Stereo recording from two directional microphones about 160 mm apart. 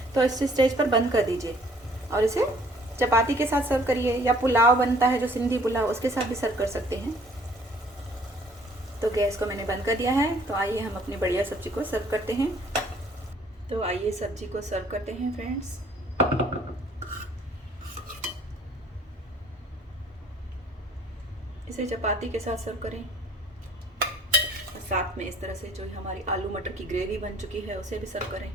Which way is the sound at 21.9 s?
45° right (ahead or behind).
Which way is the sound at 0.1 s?
25° right (ahead or behind).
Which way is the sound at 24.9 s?
45° right (ahead or behind).